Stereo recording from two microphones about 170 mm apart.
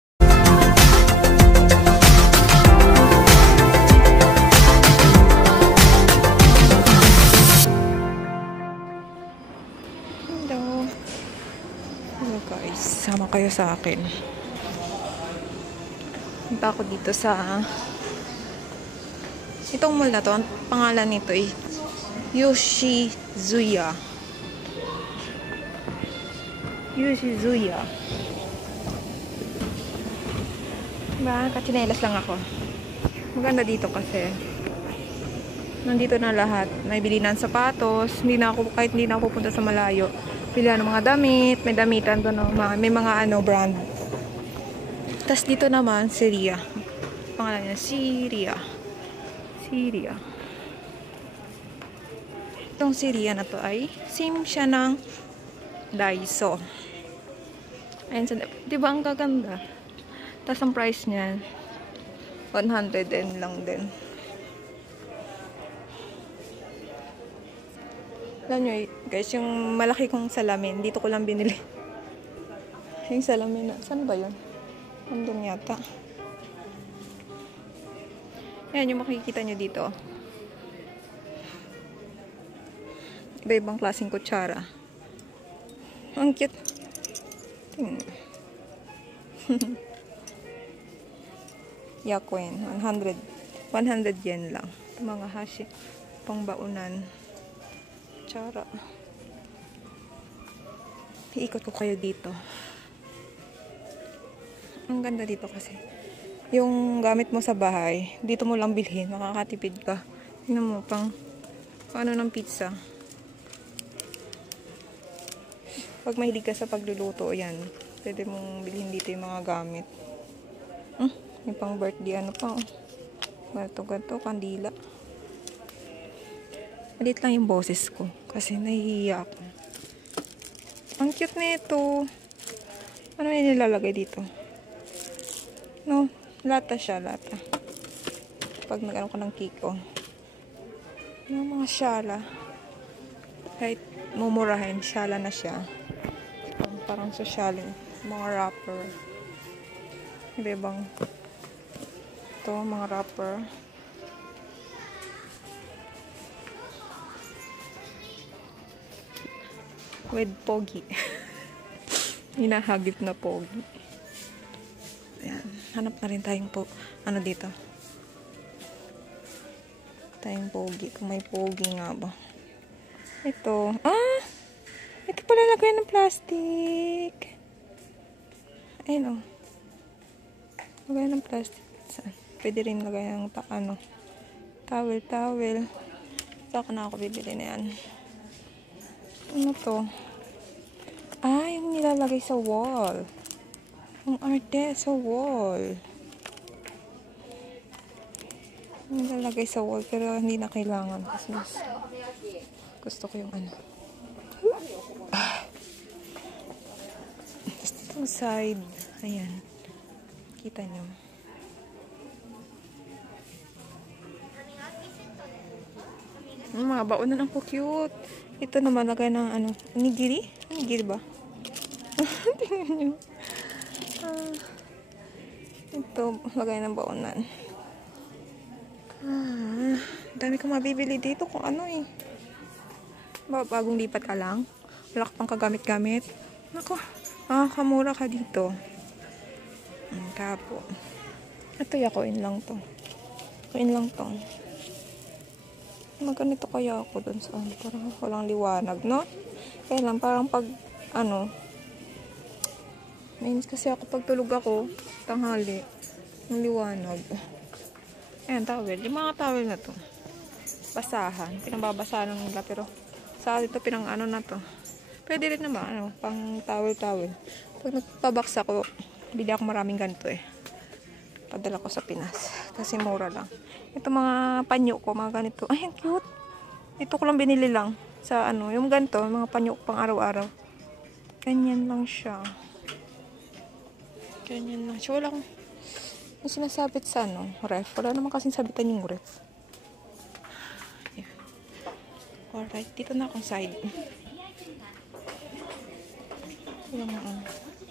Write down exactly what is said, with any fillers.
Guys, sama kayo sa akin. Punta ako dito sa itong mall na to. Ang pangalan nito ay Yoshizuya. Yoshizuya. Diba? Kachinelas lang ako. Maganda dito kasi nandito na lahat. May bilinan sapatos. Hindi na ako, kahit hindi na ako pupunta sa malayo. Pilihan ng mga damit, may damitan doon, no? May mga ano brand. Tapos dito naman, Syria. Pangalan niya, Syria. Syria. Itong Syria na to ay same siya ng Daiso. Ayun, so, diba ang gaganda? Tapos ang price niya, one hundred yen lang din. Alam nyo guys, yung malaki kong salamin, dito ko lang binili. Yung salamin na, saan ba yun? Andun yata. Yan, yung makikita nyo dito. Iba-ibang klaseng kutsara. Ang cute. Tingnan. Yakuen, one hundred. one hundred yen lang. Ito mga hashi, pang baunan. Kutsara. Iikot ko kayo dito. Ang ganda dito kasi. Yung gamit mo sa bahay, dito mo lang bilhin. Makakatipid ka. Tingnan mo, pang paano ng pizza. Pag mahilig ka sa pagluluto, yan. Pwede mong bilhin dito yung mga gamit. Hmm? Yung pang birthday, ano pa. Gato-gato, kandila. Malit lang yung boses ko. Kasi nahihiya ako. Ang cute nito. Ano yung nilalagay dito? No, lata siya, lata. Pag nag-ano ko ng kiko. Yung mga syala. Kahit mumurahin, syala na siya. Parang sosyalin. Mga wrapper. Iba-ibang ito, mga wrapper. With pogi. Hinahagip na pogi. Ayan. Hanap na rin tayong po. Ano dito? Tayong pogi. Kung may pogi nga ba. Ito. Ah! Ito pala lagay ng plastic. Ayun o. Lagay ng plastic. Saan? Pwede rin lagay ng ta ano. Towel, towel. Saka na ako bibili na yan. Ano to? Ah, yung nilalagay sa wall. Yung arte sa wall. Yung nilalagay sa wall, pero hindi na kailangan. Kasi mas gusto ko yung ano. Ah. Tapos itong side. Ayan. Kita nyo. Ang mga baon na lang po cute. Ito naman lagay ng ano, onigiri? Onigiri ba? Tingnan nyo. Ah, ito, lagay ng baonan. Ah, dami kong mabibili dito kung ano eh. Bagong lipat ka lang. Wala ka pang kagamit-gamit. Naku, makakamura ka dito. Ang kapo. Ito ya, coin lang to. Coin lang to. Magganito kaya ako dun sa parang walang liwanag, no? Kaya lang parang pag ano means kasi ako pag tulog ako tanghali ng liwanag. Ayan, towel. Yung mga towel na to basahan, pinababasahan nila pero sa dito pinang ano na to. Pwede rin naman ano, pang towel-towel. Pag nagpabox ako, bili ako maraming ganito eh. Padala ko sa Pinas kasi mura lang. Ito mga panyo ko, mga ganito. Ay, cute. Ito ko lang binili lang sa ano, yung ganito, mga panyo ko pang araw-araw. Ganyan lang siya. Ganyan lang siya. Wala akong yung sinasabit sa ano, ref. Wala naman kasing sabitan yung ref. Yeah. Alright, dito na akong side. Yung ano.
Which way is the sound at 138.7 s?
10° right (ahead or behind).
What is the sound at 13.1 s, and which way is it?
Speech, 35° right (ahead or behind).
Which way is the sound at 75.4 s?
15° right (ahead or behind).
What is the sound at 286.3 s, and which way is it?
A woman's voice, 25° left (ahead or behind).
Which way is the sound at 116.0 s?
5° left (ahead or behind).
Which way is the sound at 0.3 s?
Centre (ahead or behind).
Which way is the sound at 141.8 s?
5° right (ahead or behind).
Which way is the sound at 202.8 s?
25° left (ahead or behind).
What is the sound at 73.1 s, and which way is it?
A woman's voice, centre (ahead or behind).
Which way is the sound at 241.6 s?
15° left (ahead or behind).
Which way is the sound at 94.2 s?
10° left (ahead or behind).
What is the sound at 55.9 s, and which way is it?
A woman's voice, centre (ahead or behind).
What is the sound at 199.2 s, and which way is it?
Speech, 5° right (ahead or behind).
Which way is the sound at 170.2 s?
20° left (ahead or behind).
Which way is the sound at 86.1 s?
5° left (ahead or behind).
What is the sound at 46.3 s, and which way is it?
A woman's voice, 5° left (ahead or behind).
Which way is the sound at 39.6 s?
20° right (ahead or behind).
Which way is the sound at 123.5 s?
5° right (ahead or behind).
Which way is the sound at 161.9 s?
30° right (ahead or behind).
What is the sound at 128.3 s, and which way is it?
Speech, 15° right (ahead or behind).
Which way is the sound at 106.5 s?
15° right (ahead or behind).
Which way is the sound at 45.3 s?
30° right (ahead or behind).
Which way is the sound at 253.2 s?
20° left (ahead or behind).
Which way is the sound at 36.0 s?
10° left (ahead or behind).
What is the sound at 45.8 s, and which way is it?
A woman's voice, 30° right (ahead or behind).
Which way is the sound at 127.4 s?
50° right (ahead or behind).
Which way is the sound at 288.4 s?
Centre (ahead or behind).